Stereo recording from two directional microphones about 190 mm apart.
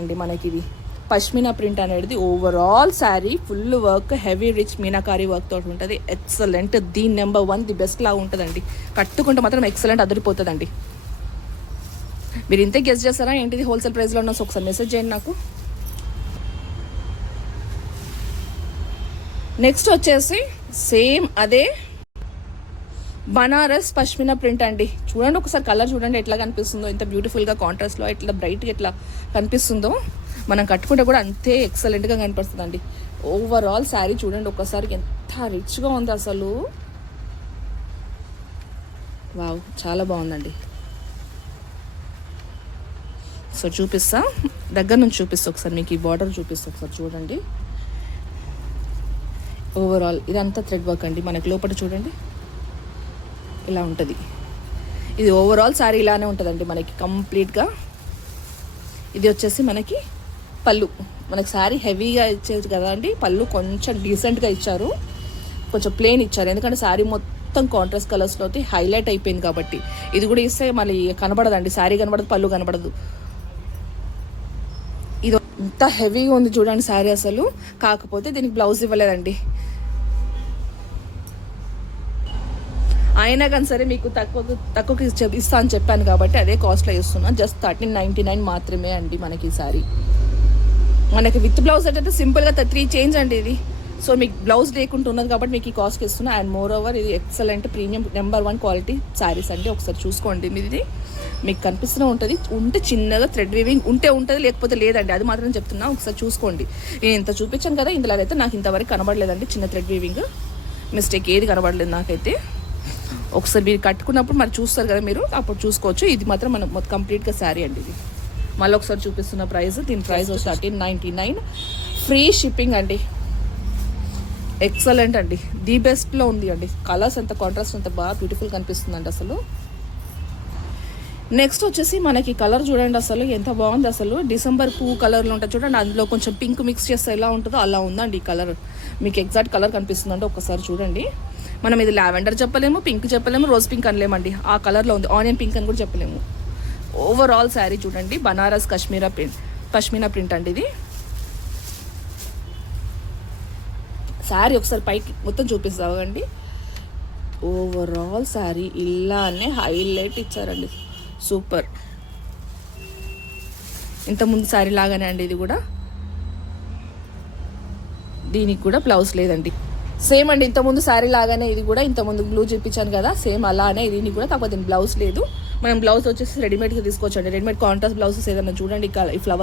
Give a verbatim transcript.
అండి మనకి ఇవి పష్మినా ప్రింట్ అనేది overall sari full work heavy rich meenakari work తోటి ఉంటుంది. Excellent, the number one the best లాగా ఉంటుందండి. కట్టుకుంటే మాత్రం ఎక్సలెంట్ అదిరిపోతుందండి. మీరు ఇంతే గెస్ చేస్తారా ఏంటిది హోల్సేల్ ప్రైస్లో ఉన్న? ఒకసారి మెసేజ్ చేయండి నాకు. నెక్స్ట్ వచ్చేసి సేమ్ అదే బనారస్ పష్మినా ప్రింట్ అండి. చూడండి ఒకసారి కలర్ చూడండి ఎట్లా కనిపిస్తుందో, ఎంత బ్యూటిఫుల్గా కాంట్రాస్ట్లో ఎట్లా బ్రైట్గా ఎట్లా కనిపిస్తుందో. మనం కట్టుకుంటే కూడా అంతే ఎక్సలెంట్గా కనిపిస్తుందండి. ఓవరాల్ శారీ చూడండి ఒకసారి ఎంత రిచ్గా ఉంది అసలు. వావ్, చాలా బాగుందండి. సో చూపిస్తా, దగ్గర నుంచి చూపిస్తా ఒకసారి మీకు. ఈ బార్డర్ చూపిస్తా ఒకసారి చూడండి. ఓవరాల్ ఇదంతా థ్రెడ్ వర్క్ అండి. మనకి లోపల చూడండి ఇలా ఉంటుంది. ఇది ఓవరాల్ శారీ ఇలానే ఉంటుందండి మనకి కంప్లీట్గా. ఇది వచ్చేసి మనకి పళ్ళు. మనకి శారీ హెవీగా ఇచ్చేది కదా అండి, పళ్ళు కొంచెం డీసెంట్గా ఇచ్చారు, కొంచెం ప్లెయిన్ ఇచ్చారు. ఎందుకంటే శారీ మొత్తం కాంట్రాస్ట్ కలర్స్లో హైలైట్ అయిపోయింది కాబట్టి. ఇది కూడా ఇస్తే మళ్ళీ కనబడదండి, శారీ కనబడదు, పళ్ళు కనబడదు. ఇది ఎంత హెవీగా ఉంది చూడండి శారీ అసలు. కాకపోతే దీనికి బ్లౌజ్ ఇవ్వలేదండి. అయినా కానీ సరే మీకు తక్కువ తక్కువకి ఇస్తా అని చెప్పాను కాబట్టి అదే కాస్ట్లో ఇస్తున్నాను. జస్ట్ థర్టీన్ నైంటీ నైన్ మాత్రమే అండి మనకి ఈ శారీ. మనకి విత్ బ్లౌజ్ అయితే సింపుల్గా త్రీ చేంజ్ అండి ఇది. సో మీకు బ్లౌజ్ లేకుండా ఉన్నది కాబట్టి మీకు ఈ కాస్ట్కి ఇస్తున్నా. అండ్ మోర్ ఓవర్ ఇది excellent premium number one quality saris అండి. ఒకసారి చూసుకోండి మీది, మీకు కనిపిస్తూనే ఉంటుంది. ఉంటే చిన్నగా థ్రెడ్ వీవింగ్ ఉంటే ఉంటుంది, లేకపోతే లేదండి. అది మాత్రం చెప్తున్నా, ఒకసారి చూసుకోండి. నేను ఇంత చూపించాను కదా, ఇందులో అయితే నాకు ఇంతవరకు కనబడలేదండి చిన్న థ్రెడ్ వీవింగ్ మిస్టేక్ ఏది కనబడలేదు నాకైతే. ఒకసారి మీరు కట్టుకున్నప్పుడు మరి చూస్తారు కదా మీరు, అప్పుడు చూసుకోవచ్చు. ఇది మాత్రం మనం కంప్లీట్గా శారీ అండి. ఇది మళ్ళీ ఒకసారి చూపిస్తున్న ప్రైస్, దీని ప్రైస్ వచ్చి thirteen ninety nine free shipping అండి. ఎక్సలెంట్ అండి, ది బెస్ట్లో ఉంది అండి. కలర్స్ ఎంత కాంట్రాస్ట్ ఎంత బాగా బ్యూటిఫుల్ కనిపిస్తుందండి అసలు. నెక్స్ట్ వచ్చేసి మనకి కలర్ చూడండి అసలు ఎంత బాగుంది అసలు. డిసెంబర్ పువ్వు కలర్లో ఉంటుంది చూడండి, అందులో కొంచెం పింక్ మిక్స్ చేస్తే ఎలా ఉంటుందో అలా ఉందండి ఈ కలర్. మీకు ఎగ్జాక్ట్ కలర్ కనిపిస్తుందండి, ఒకసారి చూడండి. మనం ఇది లావెండర్ చెప్పలేము, పింక్ చెప్పలేము, రోజ్ పింక్ అనలేమండి, ఆ కలర్లో ఉంది. ఆనియన్ పింక్ అని కూడా చెప్పలేము. ఓవరాల్ శారీ చూడండి, బనారస్ కాశ్మీరా ప్రింట్ పష్మినా ప్రింట్ అండి ఇది. శారీ ఒకసారి పైకి మొత్తం చూపిస్తామండి. ఓవరాల్ శారీ ఇలానే హైలైట్ ఇచ్చారండి, సూపర్. ఇంతకుముందు శారీ లాగానే అండి ఇది కూడా. దీనికి కూడా బ్లౌజ్ లేదండి, సేమ్ అండి ఇంతకుముందు శారీ లాగానే ఇది కూడా. ఇంతకుముందు బ్లూ చూపించాను కదా, సేమ్ అలానే దీనికి కూడా, కాకపోతే బ్లౌజ్ లేదు. మనం బ్లౌజ్ వచ్చేసి రెడీమేడ్గా తీసుకోవచ్చు అండి. రెడీమేడ్ కాంట్రాస్ట్ బ్లౌజెస్ ఏదైనా చూడండి, ఈ ఫ్లవర్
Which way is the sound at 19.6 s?
35° left (ahead or behind).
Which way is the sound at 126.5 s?
35° left (ahead or behind).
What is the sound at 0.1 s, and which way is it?
A woman's voice, 15° left (ahead or behind).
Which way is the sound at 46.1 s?
30° left (ahead or behind).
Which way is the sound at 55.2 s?
50° left (ahead or behind).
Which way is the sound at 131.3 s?
45° left (ahead or behind).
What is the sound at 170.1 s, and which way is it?
A woman's voice, 20° left (ahead or behind).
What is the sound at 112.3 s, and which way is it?
A woman's voice, 50° left (ahead or behind).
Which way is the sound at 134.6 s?
50° left (ahead or behind).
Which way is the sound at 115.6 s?
55° left (ahead or behind).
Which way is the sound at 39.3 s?
30° left (ahead or behind).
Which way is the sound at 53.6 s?
35° left (ahead or behind).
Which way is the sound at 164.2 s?
45° left (ahead or behind).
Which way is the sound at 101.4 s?
35° left (ahead or behind).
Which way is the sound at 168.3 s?
60° left (ahead or behind).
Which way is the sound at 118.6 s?
65° left (ahead or behind).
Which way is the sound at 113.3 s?
60° left (ahead or behind).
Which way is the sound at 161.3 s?
40° left (ahead or behind).